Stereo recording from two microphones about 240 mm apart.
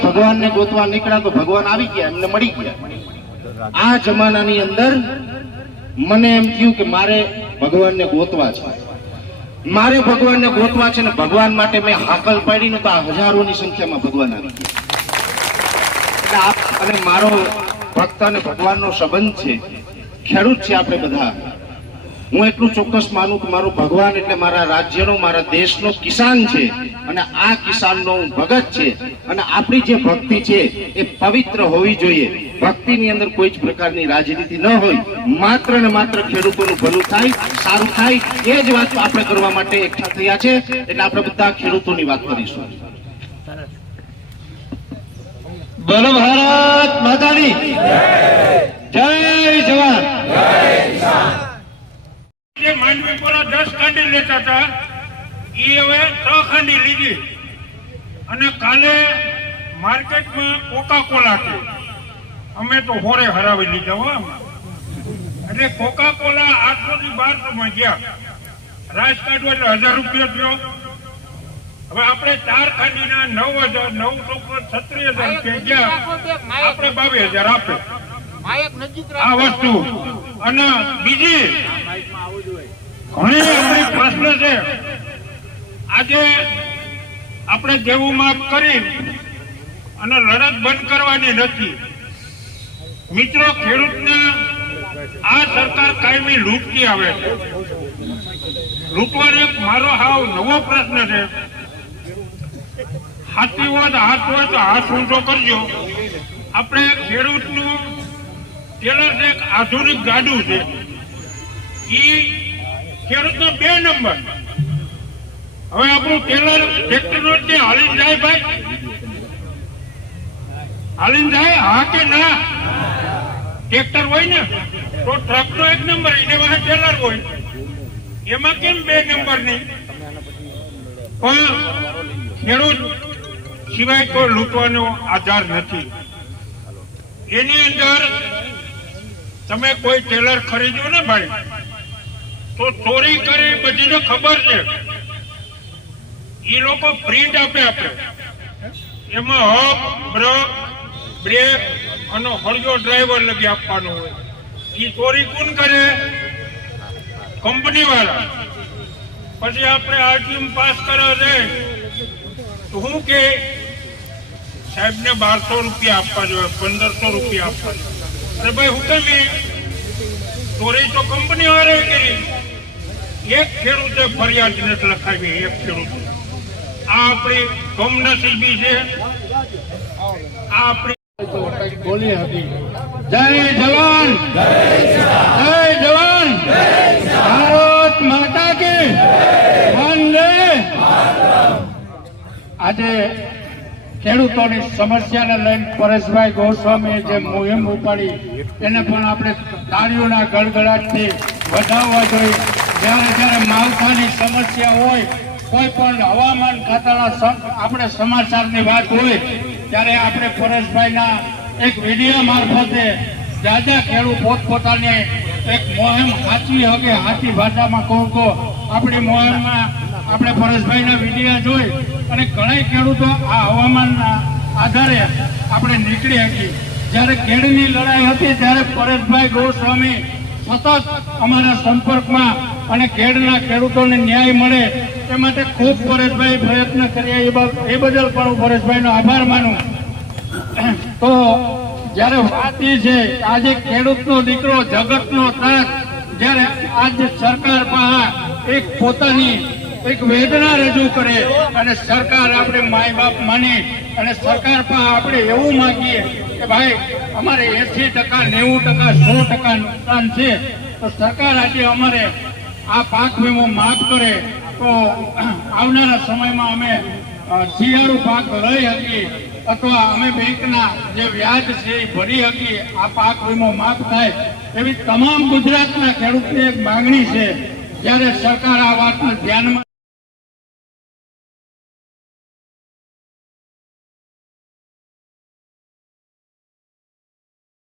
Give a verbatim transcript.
ભગવાનને ગોતવા નીકળ્યા તો ભગવાન આવી ગયા, એમને મળી ગયા. આ જમાનાની અંદર મને એમ થયું કે મારે ભગવાનને ગોતવા છે, મારે ભગવાનને ગોતવા છે ને ભગવાન માટે મેં હાકલ પાડીને તો આ હજારોની સંખ્યામાં ભગવાન આવી ગયા. અને મારો ભક્ત અને ભગવાનનો સંબંધ છે, ખેડૂત છે આપણે બધા. હું એટલું ચોક્કસ માનું કે મારો ભગવાન એટલે મારા રાજ્યનો, મારા દેશનો કિસાન છે અને આ કિસાનનો હું ભગત છે. અને આપણી જે ભક્તિ છે એ પવિત્ર હોવી જોઈએ. ભક્તિની અંદર કોઈ જ પ્રકારની રાજનીતિ ન હોય, માત્ર ને માત્ર ખેડૂતોનું ભલું થાય, સારું થાય, એ જ વાત આપણે કરવા માટે એકઠા થયા છે. એટલે આપણે બધા ખેડૂતોની વાત કરીશું. બોલો ભારત માતાની જય, જવાન જય કિસાન. જે માંડવીપુરા દસ ખાંડી લેતા હતા એ હવે છ ખાંડી લીધી. અને કાલે માર્કેટમાં કોકા કોલા છે, અમે તો હોરે હરાવી લીધા હો. એટલે કોકા કોલા આઠસો થી બારસો માં ગયા, રાજ કાઢવા એટલે હજાર રૂપિયા થયો. હવે આપણે ચાર ખાંડી ના નવ હજાર નવસો છત્રીસ હજાર રૂપિયા ગયા, આપણે બાવીસ હજાર આપે આ વસ્તુ. અને બીજી ઘણી આપણી પ્રશ્ન છે. આજે આપણે દેવું માફ કરી અને લડત બંધ કરવાની નથી. મિત્રો, ખેડૂતને આ સરકાર કાયમી લૂંટતી આવે છે. લૂંટવાનો એક મારો હાવ નવો પ્રશ્ન છે. હાથી હોય તો હાથ હોય તો હાથ ઊંચો કરજો. આપણે ખેડૂતનું ટેલર છે, એક આધુનિક ગાડું છે, એ ખેડૂતનો બે નંબર. હવે આપણું ટેલર ટ્રેક્ટર છે, હાલીને જાય ભાઈ, હાલીને જાય, હા કે ના? ટ્રેક્ટર હોય ને તો ટ્રક નો એક નંબર, એને પાસે ટેલર હોય, એમાં કેમ બે નંબર નહીં? પણ ખેડૂત સિવાય કોઈ લૂંટવાનો આધાર નથી. એની અંદર તમે કોઈ ટેલર ખરીદ્યો ને ભાઈ, તો ચોરી કરી બધીને ખબર છે. એ લોકો પ્રિન્ટ આપે આપે એમાં હબ, બ્રેક, બ્રેક અને હળિયો ડ્રાઈવર લગી આપવાનો હોય. એ ચોરી કોણ કરે? કંપની વાળા. પછી આપણે આરટીએમ પાસ કરવા જાય તો હું કે સાહેબ ને બારસો રૂપિયા આપવા જોઈએ, પંદરસો રૂપિયા આપવા જોઈએ. અરે ભાઈ, હું કેમ ચોરી તો કંપની વાળાએ કરી. એક ખેડૂતે ફરિયાદ નથી લખાવી, એક ખેડૂત. આ આપણી કમનસીબી છે. આ આપણી બોલી હતી. જય જવાન જય જવાન, ભારત માતા કી વંદે. આજે ખેડૂતોની સમસ્યાને લઈને પરેશભાઈ ગોસ્વામીએ જે મુહિમ ઉપાડી એને પણ આપણે તાળીઓના ગડગડાટથી વધાવવા જોઈએ. જ્યારે જ્યારે માવઠાની સમસ્યા હોય, કોઈ પણ હવામાન ખાતાના આપણે સમાચારની વાત હોય, ત્યારે આપણે પરેશભાઈના એક વિડીયો મારફતે દાદા ખેડૂત પોતપોતાની એક મોહિમ સાચી હકે સાચી ભાષામાં કહું તો આપણી મોહિમમાં આપણે પરેશભાઈના વિડીયો જોઈ અને ઘણા ખેડૂતો આ હવામાનના આધારે આપણે નીકળી હતી. જ્યારે કેળની લડાઈ હતી ત્યારે પરેશભાઈ ગોસ્વામી સતત અમારા સંપર્કમાં અને કેળના ખેડૂતોને ન્યાય મળે તે માટે ખૂબ પરેશભાઈ પ્રયત્ન કર્યા. એ બદલ પણ હું પરેશભાઈનો આભાર માનું. તો જ્યારે વાત એ છે આજે ખેડૂતનો દીકરો, જગતનો તાત, જ્યારે આજ સરકાર પાસે એક પોતાની એક વેદના રજૂ કરે અને સરકાર આપણે માય બાપ માની અને સરકાર પાસે આપણે એવું માંગીએ કે ભાઈ અમારે એસી ટકા નેવું ટકા સો ટકા નુકસાન છે, તો સરકાર આજે અમારે આ પાક વીમો માફ કરે તો આવનારા સમયમાં અમે શિયાળુ પાક લઈ શકીએ અથવા અમે બેંકના જે વ્યાજ છે એ ભરી શકીએ, આ પાક વીમો માફ થાય એવી તમામ ગુજરાતના ખેડૂતની એક માંગણી છે. જ્યારે સરકાર આ વાતને ધ્યાનમાં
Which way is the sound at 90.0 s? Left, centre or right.
Centre.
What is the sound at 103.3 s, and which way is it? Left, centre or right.
A man's voice, centre.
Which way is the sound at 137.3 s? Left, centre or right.
Centre.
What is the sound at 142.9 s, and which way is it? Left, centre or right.
A man's voice, centre.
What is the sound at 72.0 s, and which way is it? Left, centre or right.
A man's voice, centre.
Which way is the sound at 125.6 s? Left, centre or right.
Centre.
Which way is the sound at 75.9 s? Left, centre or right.
Centre.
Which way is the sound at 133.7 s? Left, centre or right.
Centre.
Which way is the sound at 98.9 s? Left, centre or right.
Centre.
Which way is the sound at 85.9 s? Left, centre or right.
Centre.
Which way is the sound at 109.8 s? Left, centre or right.
Centre.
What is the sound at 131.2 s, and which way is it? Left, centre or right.
A man's voice, centre.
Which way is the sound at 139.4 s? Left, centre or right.
Centre.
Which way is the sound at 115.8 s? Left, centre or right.
Centre.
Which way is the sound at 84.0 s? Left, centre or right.
Centre.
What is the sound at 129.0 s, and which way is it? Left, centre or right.
A man's voice, centre.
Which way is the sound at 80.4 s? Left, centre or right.
Centre.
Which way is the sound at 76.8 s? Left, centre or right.
Centre.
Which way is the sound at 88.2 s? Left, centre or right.
Centre.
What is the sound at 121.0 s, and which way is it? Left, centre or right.
A man's voice, centre.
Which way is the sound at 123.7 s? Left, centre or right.
Centre.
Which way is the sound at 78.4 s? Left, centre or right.
Centre.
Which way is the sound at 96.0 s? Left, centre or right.
Centre.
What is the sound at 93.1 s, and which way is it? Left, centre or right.
A man's voice, centre.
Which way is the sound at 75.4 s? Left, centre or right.
Centre.